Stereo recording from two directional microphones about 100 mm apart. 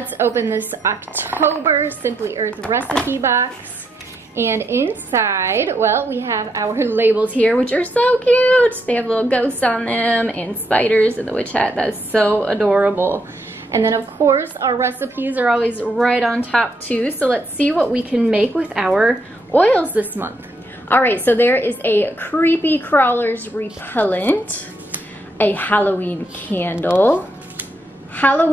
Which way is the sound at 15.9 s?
5° right (ahead or behind).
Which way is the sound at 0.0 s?
25° right (ahead or behind).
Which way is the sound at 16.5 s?
10° left (ahead or behind).